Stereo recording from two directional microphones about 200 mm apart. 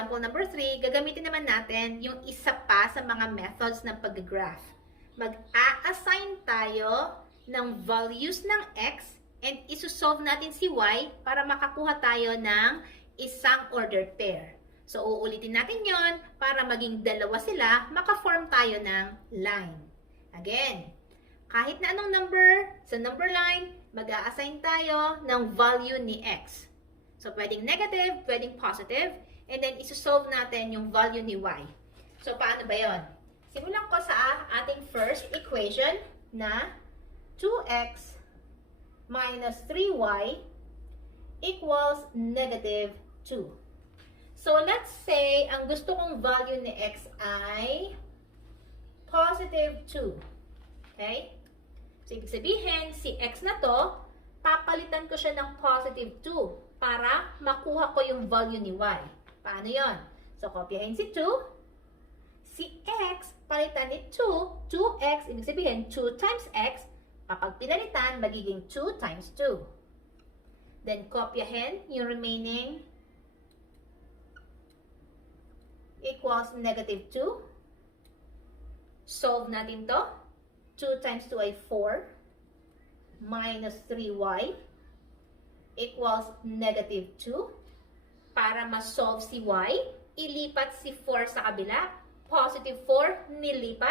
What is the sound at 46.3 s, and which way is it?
A woman's voice, 15° right (ahead or behind).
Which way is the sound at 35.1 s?
20° right (ahead or behind).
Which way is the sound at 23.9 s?
50° right (ahead or behind).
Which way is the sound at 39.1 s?
10° right (ahead or behind).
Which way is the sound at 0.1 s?
50° right (ahead or behind).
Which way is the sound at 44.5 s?
45° right (ahead or behind).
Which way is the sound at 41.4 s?
15° right (ahead or behind).